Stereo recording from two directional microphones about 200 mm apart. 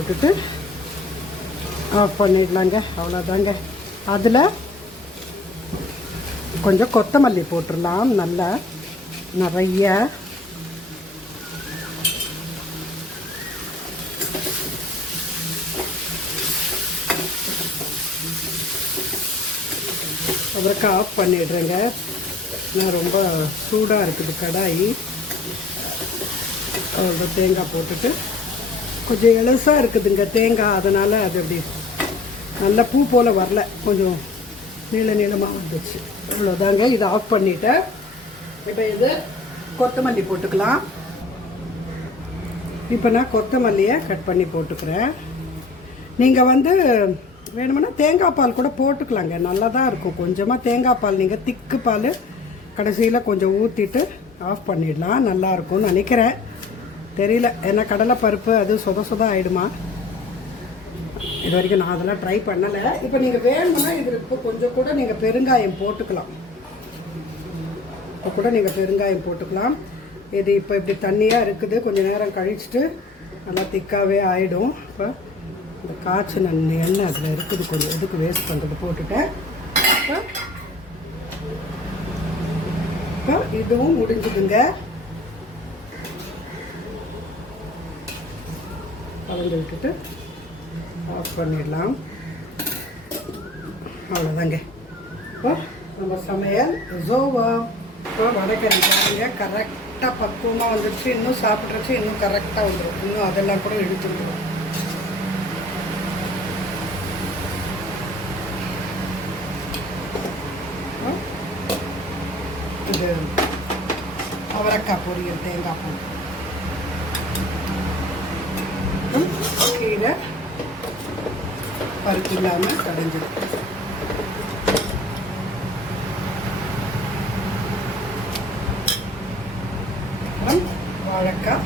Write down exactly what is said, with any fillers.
போட்டுட்டு ஆஃப் பண்ணிடலாங்க. அவ்வளோதாங்க. அதில் கொஞ்சம் கொத்தமல்லி போட்டுடலாம். நல்லா நிறைய அப்புறம் ஆஃப் பண்ணிடுறேங்க. நான் ரொம்ப சூடாக இருக்குது கடாயி. அவ்வளோ தேங்காய் போட்டுட்டு கொஞ்சம் எலசாக இருக்குதுங்க தேங்காய், அதனால் அது அப்படி நல்லா பூ போல் வரல, கொஞ்சம் நீள நீளமாக வந்துச்சு. அவ்வளோதாங்க. இதை ஆஃப் பண்ணிவிட்டேன். இப்போ இது கொத்தமல்லி போட்டுக்கலாம். இப்போ நான் கொத்தமல்லியை கட் பண்ணி போட்டுக்கிறேன். நீங்கள் வந்து வேணுமுன்னா தேங்காய் பால் கூட போட்டுக்கலாங்க, நல்லா தான் இருக்கும். கொஞ்சமாக தேங்காய் பால், நீங்கள் திக்கு பால் கடைசியில் கொஞ்சம் ஊற்றிட்டு ஆஃப் பண்ணிடலாம். நல்லாயிருக்கும்னு நினைக்கிறேன், தெரியல. ஏன்னா கடலைப்பருப்பு அது சொத சொத ஆகிடுமா, இது வரைக்கும் நான் அதெல்லாம் ட்ரை பண்ணலை. இப்போ நீங்கள் வேணுமுன்னா இது இப்போ கொஞ்சம் கூட நீங்கள் பெருங்காயம் போட்டுக்கலாம். இப்போ கூட நீங்கள் பெருங்காயம் போட்டுக்கலாம். இது இப்போ இப்படி தண்ணியாக இருக்குது, கொஞ்சம் நேரம் கழிச்சுட்டு நல்லா திக்காகவே ஆகிடும். இப்போ இந்த காய்ச்சின எண்ணெய் அதில் இருக்குது, கொஞ்சம் எதுக்கு வேஸ்ட் பண்ணுறது போட்டுட்டேன். இப்போ இப்போ இதுவும் முடிஞ்சுதுங்க. கலந்து விட்டுட்டு ஆஃப் பண்ணிடலாம். அவ்வளோதாங்க. இப்போ நம்ம சமையல் ஜோவா. இப்போ வடகறி பாருங்க கரெக்டாக பக்குவமாக வந்துடுச்சு. இன்னும் சாப்பிட்றச்சு இன்னும் கரெக்டாக வந்துடும். இன்னும் அதெல்லாம் கூட எடுத்துருக்கோம். இது அவரைக்காய் பொரியல் தேங்காய் பூ கீழே பருப்பு இல்லாமல் கடைஞ்சிடும். வாழைக்காய்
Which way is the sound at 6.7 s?
15° left (ahead or behind).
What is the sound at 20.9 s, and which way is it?
Speech, 45° left (ahead or behind).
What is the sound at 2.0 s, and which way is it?
Speech, 25° left (ahead or behind).